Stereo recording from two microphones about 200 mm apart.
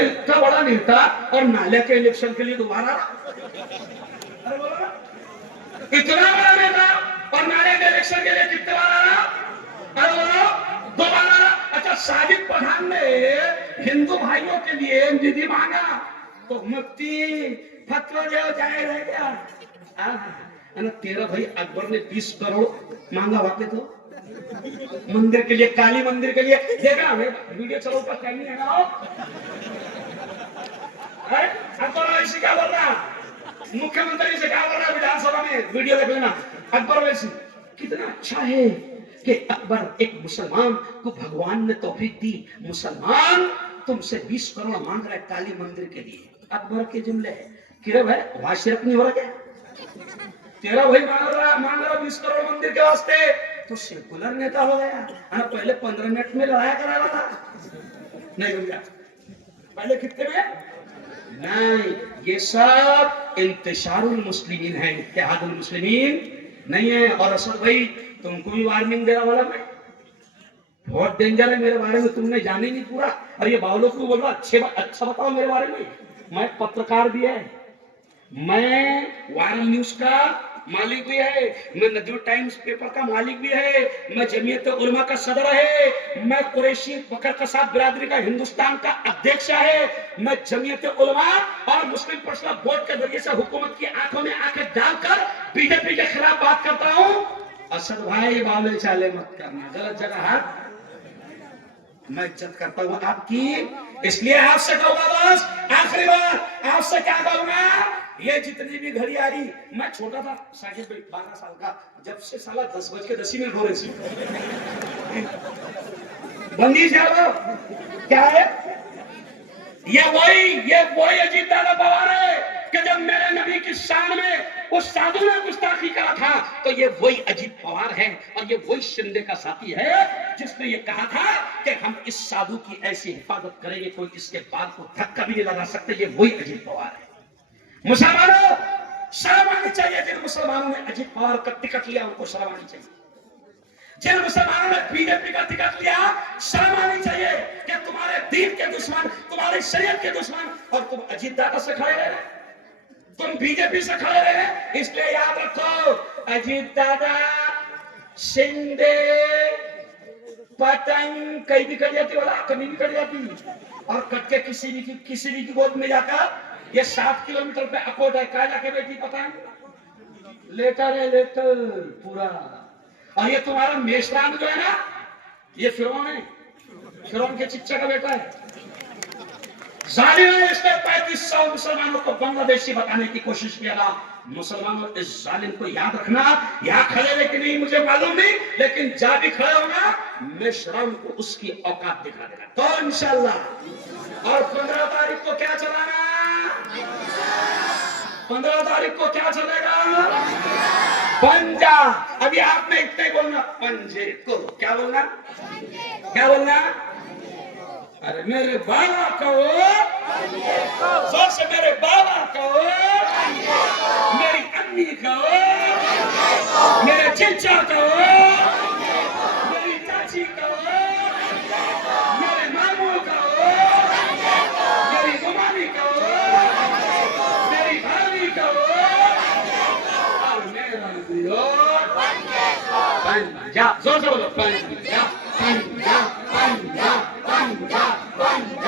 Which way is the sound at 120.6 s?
65° left (ahead or behind).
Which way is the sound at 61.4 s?
55° right (ahead or behind).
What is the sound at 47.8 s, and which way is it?
Speech, 55° right (ahead or behind).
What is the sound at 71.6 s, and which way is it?
Speech, 40° right (ahead or behind).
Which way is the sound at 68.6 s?
50° right (ahead or behind).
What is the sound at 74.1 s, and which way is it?
Speech, 30° right (ahead or behind).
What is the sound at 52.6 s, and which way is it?
Speech, 55° right (ahead or behind).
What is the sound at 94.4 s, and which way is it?
Music, 50° right (ahead or behind).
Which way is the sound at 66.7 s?
50° right (ahead or behind).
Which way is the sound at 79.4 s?
65° left (ahead or behind).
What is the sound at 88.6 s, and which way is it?
Music, 40° left (ahead or behind).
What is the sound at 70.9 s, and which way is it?
Speech, 50° right (ahead or behind).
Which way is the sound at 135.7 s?
50° right (ahead or behind).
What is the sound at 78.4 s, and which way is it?
Speech, 50° left (ahead or behind).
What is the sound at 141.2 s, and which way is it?
A man's voice, 55° right (ahead or behind).